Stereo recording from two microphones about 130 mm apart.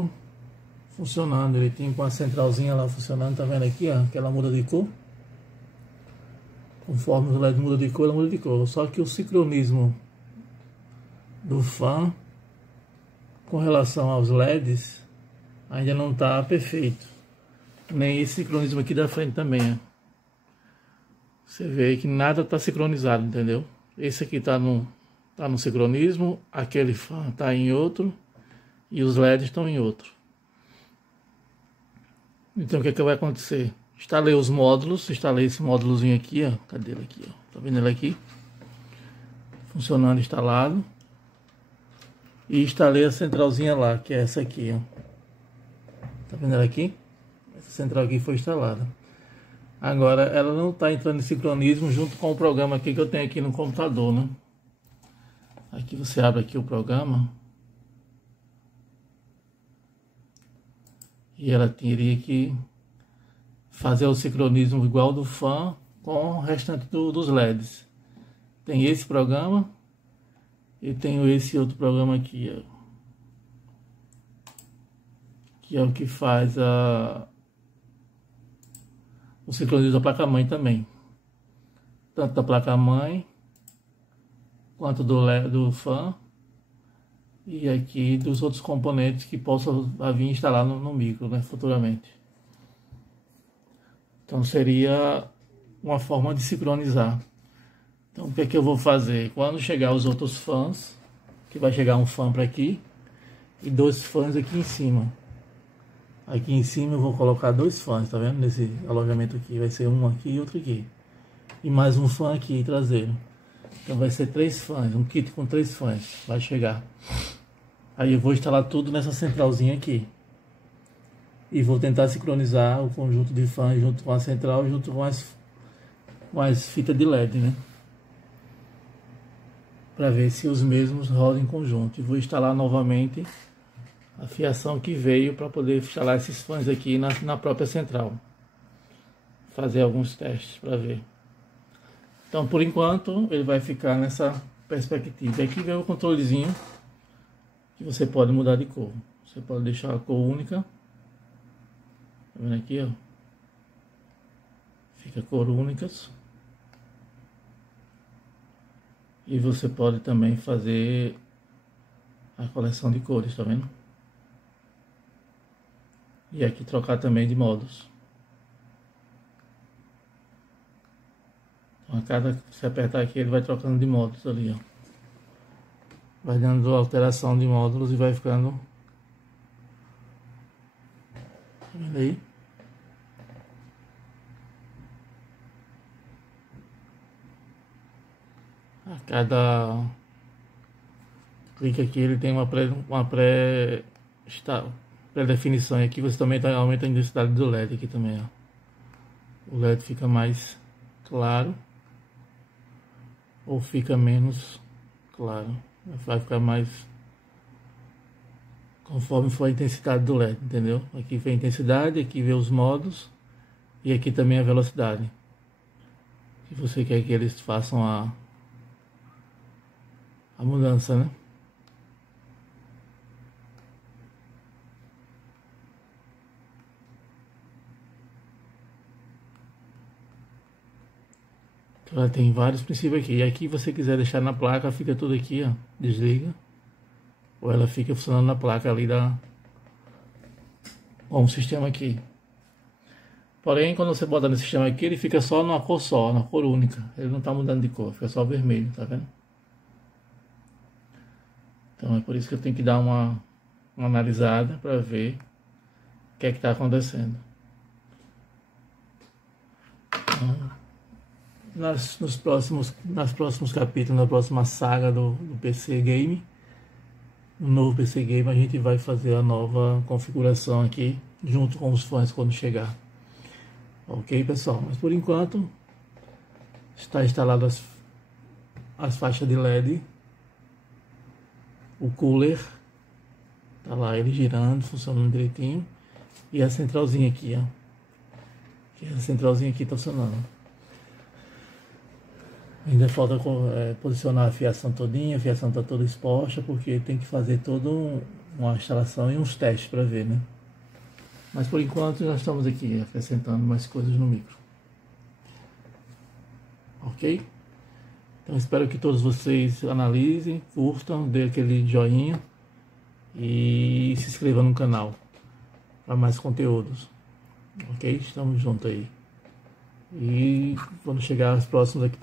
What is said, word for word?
Funcionando direitinho, com a centralzinha lá funcionando, tá vendo aqui, ó, que ela muda de cor. Conforme o L E D muda de cor, ela muda de cor. Só que o sincronismo do fã com relação aos L E Ds ainda não tá perfeito. Nem esse sincronismo aqui da frente também, ó. Você vê que nada tá sincronizado, entendeu? Esse aqui tá no, tá no sincronismo, aquele fã tá em outro e os L E Ds estão em outro. Então o que é que vai acontecer? Instalei os módulos, instalei esse módulozinho aqui, ó. Cadê ele aqui, ó? Tá vendo ele aqui? Funcionando, instalado. E instalei a centralzinha lá, que é essa aqui, ó. Tá vendo ela aqui? Essa central aqui foi instalada. Agora ela não tá entrando em sincronismo junto com o programa aqui que eu tenho aqui no computador, né? Aqui você abre aqui o programa. E ela teria que fazer o sincronismo igual do fã com o restante do, dos L E Ds. Tem esse programa e tenho esse outro programa aqui, ó, que é o que faz a, o sincronismo da placa-mãe também. Tanto da placa-mãe quanto do, do fã. E aqui dos outros componentes que possam vir instalar no, no micro, né, futuramente. Então seria uma forma de sincronizar. Então o que é que eu vou fazer? Quando chegar os outros fãs, que vai chegar um fã para aqui e dois fãs aqui em cima. Aqui em cima eu vou colocar dois fãs, tá vendo? Nesse alojamento aqui vai ser um aqui e outro aqui. E mais um fã aqui traseiro. Então vai ser três fãs, um kit com três fãs, vai chegar. Aí eu vou instalar tudo nessa centralzinha aqui. E vou tentar sincronizar o conjunto de fãs junto com a central, junto com as, com as fitas de L E D, né? Para ver se os mesmos rodam em conjunto. E vou instalar novamente a fiação que veio para poder instalar esses fãs aqui na, na própria central. Fazer alguns testes para ver. Então, por enquanto, ele vai ficar nessa perspectiva. Aqui vem o controlezinho que você pode mudar de cor. Você pode deixar a cor única. Tá vendo aqui, ó? Fica cor únicas. E você pode também fazer a coleção de cores, tá vendo? E aqui trocar também de modos. A cada se apertar aqui ele vai trocando de módulos ali, ó. Vai dando alteração de módulos e vai ficando. Tá vendo aí? A cada clique aqui ele tem uma pré, uma pré, pré-definição. Aqui você também tá, aumenta a intensidade do L E D aqui também, ó. O L E D fica mais claro ou fica menos claro. Vai ficar mais conforme for a intensidade do L E D, entendeu? Aqui vem a intensidade, aqui vem os modos e aqui também a velocidade. Se você quer que eles façam a, a mudança, né? Então ela tem vários princípios aqui. E aqui você quiser deixar na placa, fica tudo aqui, ó. Desliga. Ou ela fica funcionando na placa ali da... com o sistema aqui. Porém, quando você bota nesse sistema aqui, ele fica só numa cor só, na cor única. Ele não está mudando de cor, fica só vermelho, tá vendo? Então é por isso que eu tenho que dar uma, uma analisada para ver o que é que está acontecendo. Então, Nas, nos próximos, nas próximos capítulos, na próxima saga do, do P C Game, no novo P C Game, a gente vai fazer a nova configuração aqui, junto com os fãs quando chegar. Ok, pessoal? Mas por enquanto, está instalado as, as faixas de L E D, o cooler, tá lá ele girando, funcionando direitinho, e a centralzinha aqui, ó. E a centralzinha aqui tá funcionando. Ainda falta é, posicionar a fiação todinha, a fiação está toda exposta, porque tem que fazer toda um, uma instalação e uns testes para ver, né? Mas por enquanto já estamos aqui acrescentando mais coisas no micro. Ok? Então espero que todos vocês analisem, curtam, dê aquele joinha e se inscrevam no canal para mais conteúdos. Ok? Estamos juntos aí. E quando chegar os próximos aqui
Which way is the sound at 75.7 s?
15° right (ahead or behind).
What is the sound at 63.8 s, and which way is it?
A man's voice, 10° right (ahead or behind).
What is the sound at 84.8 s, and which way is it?
Speech, 5° right (ahead or behind).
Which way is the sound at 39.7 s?
10° right (ahead or behind).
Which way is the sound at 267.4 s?
15° right (ahead or behind).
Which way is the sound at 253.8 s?
5° right (ahead or behind).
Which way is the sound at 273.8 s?
20° right (ahead or behind).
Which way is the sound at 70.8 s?
5° right (ahead or behind).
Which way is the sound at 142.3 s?
5° right (ahead or behind).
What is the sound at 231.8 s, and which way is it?
Speech, 10° right (ahead or behind).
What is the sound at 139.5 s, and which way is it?
Speech, 10° right (ahead or behind).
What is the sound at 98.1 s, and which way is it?
Speech, 20° right (ahead or behind).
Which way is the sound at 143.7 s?
20° right (ahead or behind).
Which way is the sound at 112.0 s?
5° right (ahead or behind).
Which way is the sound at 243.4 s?
10° right (ahead or behind).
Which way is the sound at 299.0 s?
20° right (ahead or behind).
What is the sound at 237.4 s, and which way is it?
Speech, 10° right (ahead or behind).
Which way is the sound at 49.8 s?
15° right (ahead or behind).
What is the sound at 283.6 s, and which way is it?
Speech, 15° right (ahead or behind).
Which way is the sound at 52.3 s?
15° right (ahead or behind).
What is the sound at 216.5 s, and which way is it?
A man's voice, 10° right (ahead or behind).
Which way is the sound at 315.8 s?
25° right (ahead or behind).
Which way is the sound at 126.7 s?
40° left (ahead or behind).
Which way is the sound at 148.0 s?
10° right (ahead or behind).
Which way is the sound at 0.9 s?
25° right (ahead or behind).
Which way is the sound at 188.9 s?
10° right (ahead or behind).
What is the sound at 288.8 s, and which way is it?
Speech, 15° right (ahead or behind).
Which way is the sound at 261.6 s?
20° right (ahead or behind).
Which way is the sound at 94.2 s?
15° right (ahead or behind).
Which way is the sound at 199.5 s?
10° right (ahead or behind).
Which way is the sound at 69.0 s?
10° right (ahead or behind).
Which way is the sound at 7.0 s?
20° right (ahead or behind).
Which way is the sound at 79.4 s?
10° right (ahead or behind).